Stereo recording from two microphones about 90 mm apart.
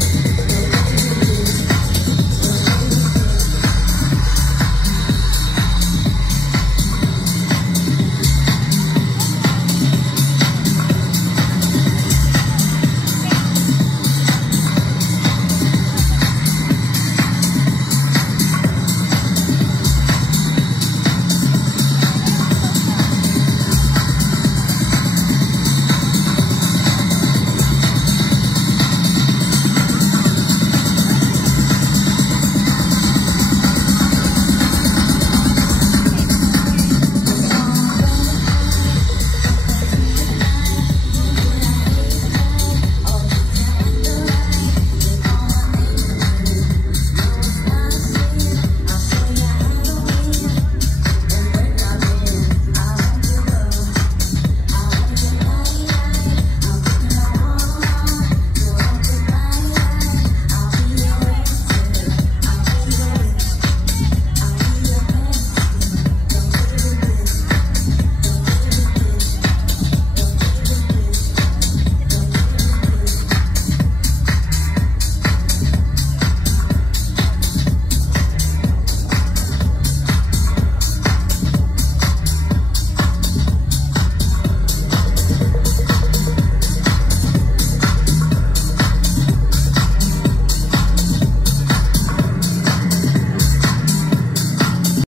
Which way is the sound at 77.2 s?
60° left (ahead or behind).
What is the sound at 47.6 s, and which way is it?
Music, 50° left (ahead or behind).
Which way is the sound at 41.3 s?
65° left (ahead or behind).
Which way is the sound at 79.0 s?
45° left (ahead or behind).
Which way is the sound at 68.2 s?
55° left (ahead or behind).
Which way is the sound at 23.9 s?
45° left (ahead or behind).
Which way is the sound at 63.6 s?
65° left (ahead or behind).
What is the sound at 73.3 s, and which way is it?
Music, 30° left (ahead or behind).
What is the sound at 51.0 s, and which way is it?
Music, 45° left (ahead or behind).